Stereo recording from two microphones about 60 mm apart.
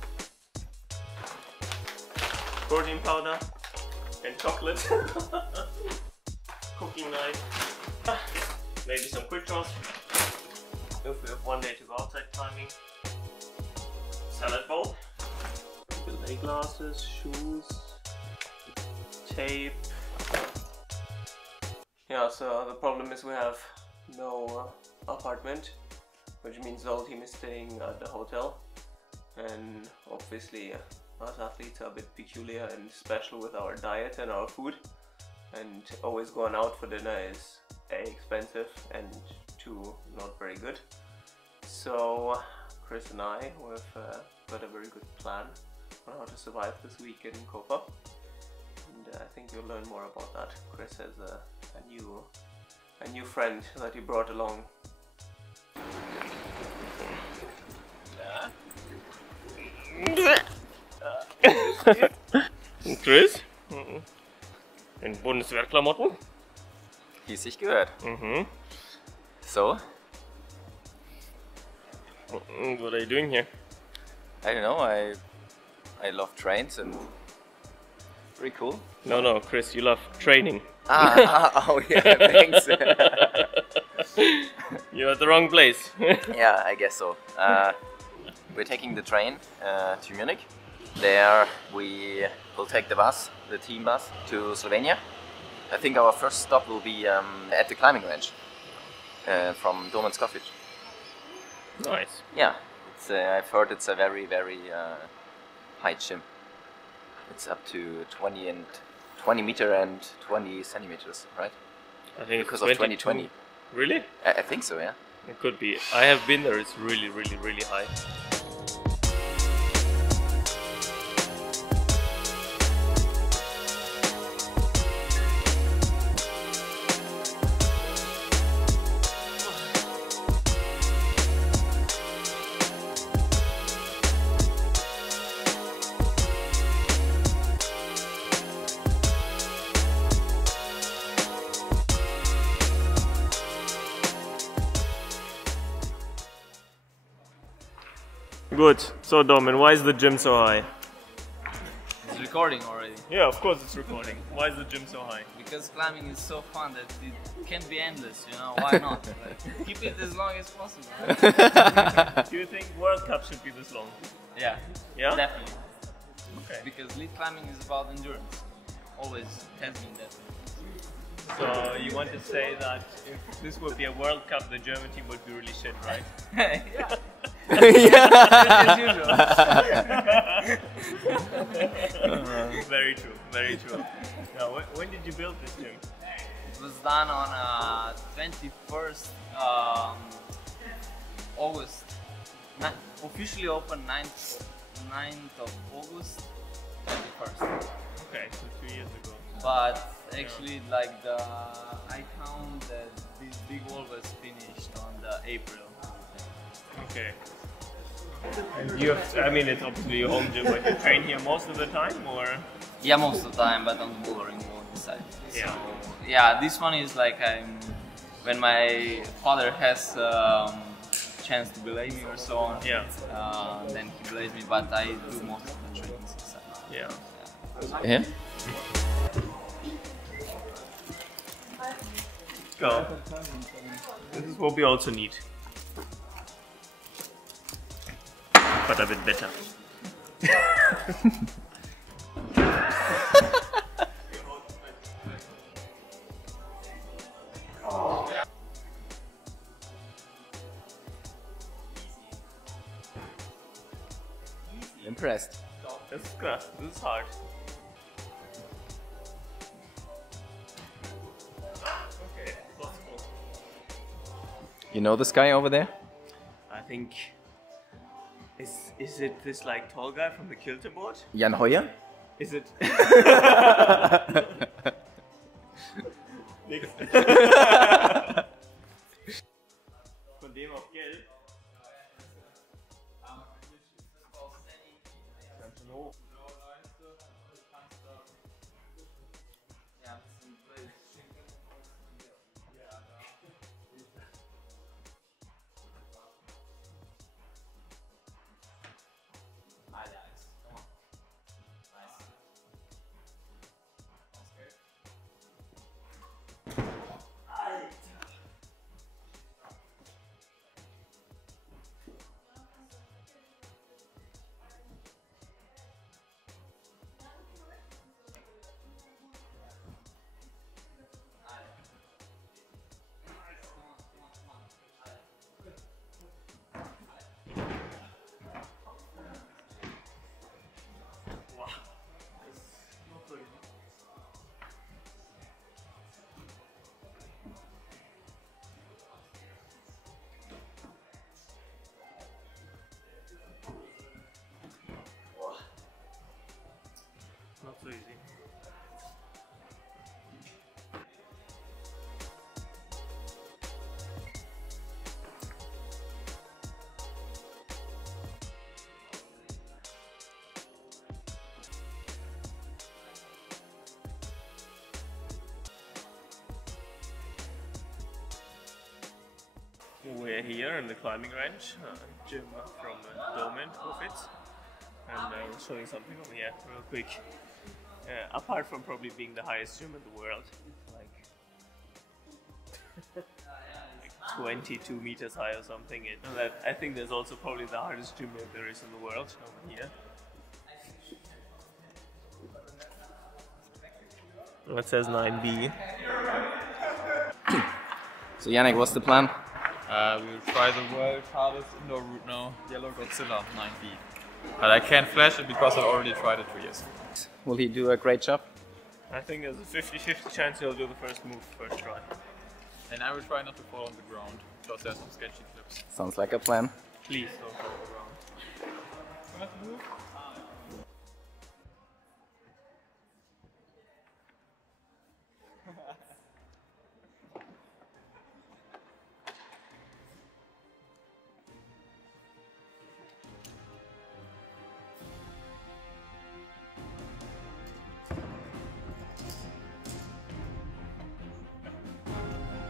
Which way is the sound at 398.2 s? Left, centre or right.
Centre.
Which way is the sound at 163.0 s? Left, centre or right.
Centre.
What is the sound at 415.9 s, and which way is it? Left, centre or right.
Speech, centre.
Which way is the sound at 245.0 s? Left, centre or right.
Centre.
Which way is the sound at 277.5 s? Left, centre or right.
Centre.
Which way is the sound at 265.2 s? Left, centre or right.
Left.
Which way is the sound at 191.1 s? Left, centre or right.
Centre.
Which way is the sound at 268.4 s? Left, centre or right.
Centre.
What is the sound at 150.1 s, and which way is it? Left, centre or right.
Speech, left.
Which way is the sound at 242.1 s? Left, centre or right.
Centre.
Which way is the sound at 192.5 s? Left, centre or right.
Centre.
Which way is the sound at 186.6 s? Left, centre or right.
Centre.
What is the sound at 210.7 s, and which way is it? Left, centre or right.
Speech, centre.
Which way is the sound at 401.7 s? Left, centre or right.
Centre.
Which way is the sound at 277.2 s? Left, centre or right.
Centre.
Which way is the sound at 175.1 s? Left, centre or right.
Centre.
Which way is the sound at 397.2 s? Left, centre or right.
Centre.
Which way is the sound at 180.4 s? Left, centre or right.
Centre.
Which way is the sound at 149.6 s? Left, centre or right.
Left.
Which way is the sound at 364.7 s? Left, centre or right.
Centre.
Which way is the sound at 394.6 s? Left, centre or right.
Right.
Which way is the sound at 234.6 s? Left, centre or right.
Right.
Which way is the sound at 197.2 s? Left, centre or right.
Centre.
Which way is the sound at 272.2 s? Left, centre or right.
Centre.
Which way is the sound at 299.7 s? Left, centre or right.
Left.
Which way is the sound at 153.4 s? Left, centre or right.
Centre.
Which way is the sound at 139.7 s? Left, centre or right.
Centre.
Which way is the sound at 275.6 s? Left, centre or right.
Centre.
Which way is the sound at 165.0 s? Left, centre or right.
Centre.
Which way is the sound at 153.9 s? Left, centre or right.
Centre.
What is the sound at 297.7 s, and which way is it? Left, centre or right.
Music, centre.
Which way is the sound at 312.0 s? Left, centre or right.
Centre.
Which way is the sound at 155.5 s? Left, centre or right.
Centre.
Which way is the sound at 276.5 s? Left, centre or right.
Left.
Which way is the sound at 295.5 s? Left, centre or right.
Centre.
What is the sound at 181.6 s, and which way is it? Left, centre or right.
Speech, centre.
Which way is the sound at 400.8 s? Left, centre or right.
Centre.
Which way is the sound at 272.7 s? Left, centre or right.
Right.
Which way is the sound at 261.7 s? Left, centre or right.
Centre.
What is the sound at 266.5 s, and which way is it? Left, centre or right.
Speech, centre.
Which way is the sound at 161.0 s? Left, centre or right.
Centre.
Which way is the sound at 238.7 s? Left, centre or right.
Centre.